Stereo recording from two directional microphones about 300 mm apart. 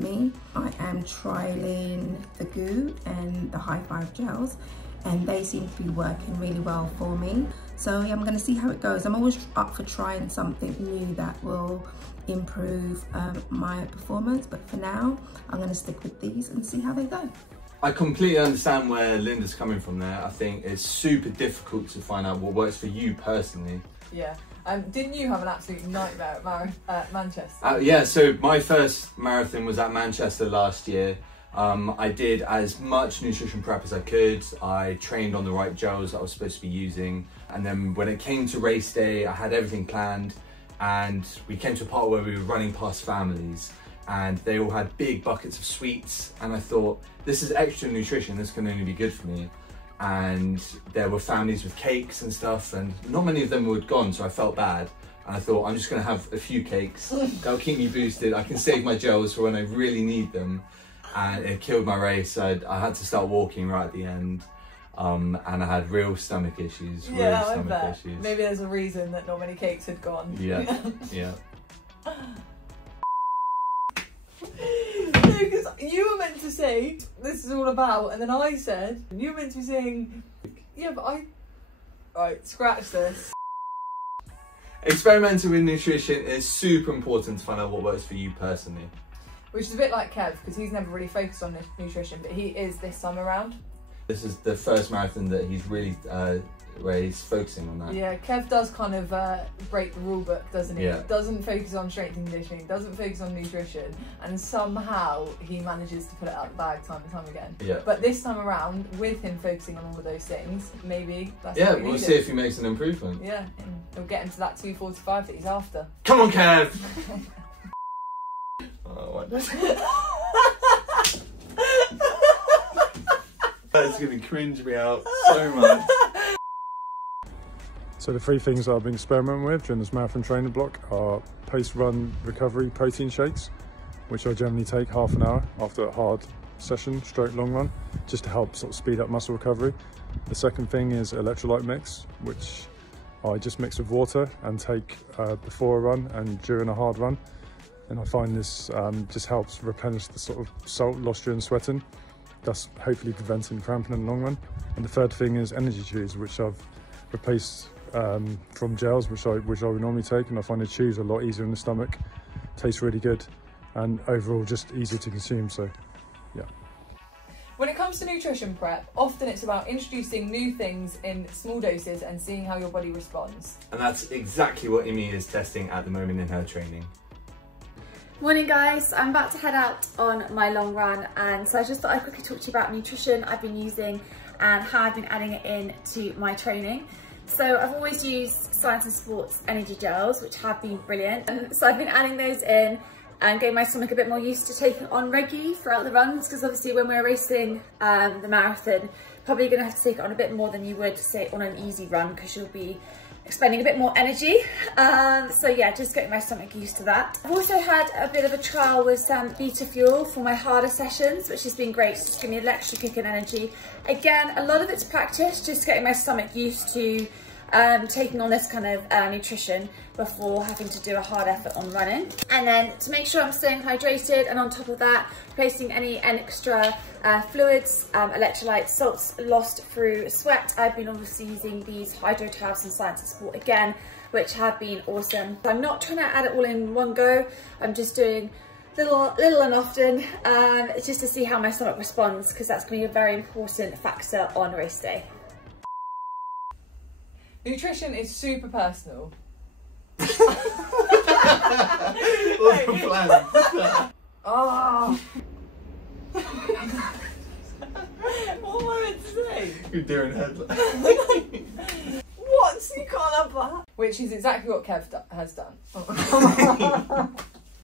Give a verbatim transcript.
me. I am trialing the goo and the High Five gels, and they seem to be working really well for me. So yeah, I'm going to see how it goes. I'm always up for trying something new that will improve um, my performance, but for now I'm going to stick with these and see how they go. I completely understand where Linda's coming from there. I think it's super difficult to find out what works for you personally. Yeah. Um, didn't you have an absolute nightmare at Mar uh, Manchester? Uh, yeah, so my first marathon was at Manchester last year. Um, I did as much nutrition prep as I could. I trained on the right gels that I was supposed to be using. And then when it came to race day, I had everything planned. And we came to a part where we were running past families and they all had big buckets of sweets. And I thought, this is extra nutrition, this can only be good for me. And there were families with cakes and stuff, and not many of them were gone, so I felt bad. And I thought, I'm just gonna have a few cakes, that'll keep me boosted. I can save my gels for when I really need them. And it killed my race. I, I had to start walking right at the end. Um, and I had real stomach issues, real yeah, stomach bet. issues. Maybe there's a reason that not many cakes had gone. Yeah, yeah. Because you were meant to say, this is all about, and then I said, you were meant to be saying, yeah, but I... Right, scratch this. Experimenting with nutrition is super important to find out what works for you personally. Which is a bit like Kev, because he's never really focused on nutrition, but he is this time around. This is the first marathon that he's really, uh, where he's focusing on that. Yeah, Kev does kind of uh, break the rule book, doesn't he? Yeah. Doesn't focus on strength and conditioning, doesn't focus on nutrition, and somehow he manages to put it out the bag time and time again. Yeah. But this time around, with him focusing on all of those things, maybe that's yeah, what we we'll see if he makes an improvement. Yeah, and he'll get into that two forty-five that he's after. Come on, Kev! Oh, what does That's going to cringe me out so much. So the three things I've been experimenting with during this marathon training block are post-run recovery protein shakes, which I generally take half an hour after a hard session, stroke long run, just to help sort of speed up muscle recovery. The second thing is electrolyte mix, which I just mix with water and take uh, before a run and during a hard run. And I find this um, just helps replenish the sort of salt lost during sweating, thus hopefully preventing cramping in the long run. And the third thing is energy chews, which I've replaced um, from gels, which I, which I would normally take, and I find the chews a lot easier in the stomach, tastes really good, and overall just easier to consume, so yeah. When it comes to nutrition prep, often it's about introducing new things in small doses and seeing how your body responds. And that's exactly what Imi is testing at the moment in her training. Morning guys, I'm about to head out on my long run, and so I just thought I'd quickly talk to you about nutrition I've been using and how I've been adding it in to my training. So I've always used Science and Sports energy gels, which have been brilliant. And so I've been adding those in and getting my stomach a bit more used to taking on regularly throughout the runs, because obviously when we're racing um, the marathon, probably going to have to take it on a bit more than you would say on an easy run, because you'll be expending a bit more energy. Um, so yeah, just getting my stomach used to that. I've also had a bit of a trial with some Beta Fuel for my harder sessions, which has been great, just give me an extra kick in energy. Again, a lot of it's practice, just getting my stomach used to um, taking on this kind of uh, nutrition before having to do a hard effort on running. And then to make sure I'm staying hydrated, and on top of that, replacing any extra uh, fluids, um, electrolytes, salts lost through sweat. I've been obviously using these Hydro Tabs and Science and Sport again, which have been awesome. I'm not trying to add it all in one go. I'm just doing little, little and often, um, just to see how my stomach responds, because that's going to be a very important factor on race day. Nutrition is super personal. What's the plan? Oh. What am I meant to say? You're doing headlines. What? You can't have that. Which is exactly what Kev has done.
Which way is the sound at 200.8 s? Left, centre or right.
Centre.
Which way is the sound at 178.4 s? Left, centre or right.
Centre.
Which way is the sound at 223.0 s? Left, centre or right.
Centre.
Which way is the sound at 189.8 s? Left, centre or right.
Centre.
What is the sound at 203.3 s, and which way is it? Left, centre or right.
A woman's voice, centre.